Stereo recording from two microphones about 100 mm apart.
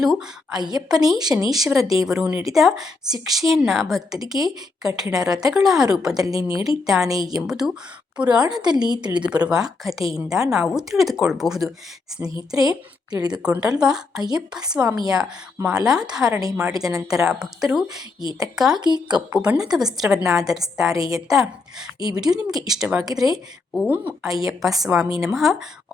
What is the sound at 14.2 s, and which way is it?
A woman's voice, 45° right (ahead or behind).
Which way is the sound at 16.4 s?
40° right (ahead or behind).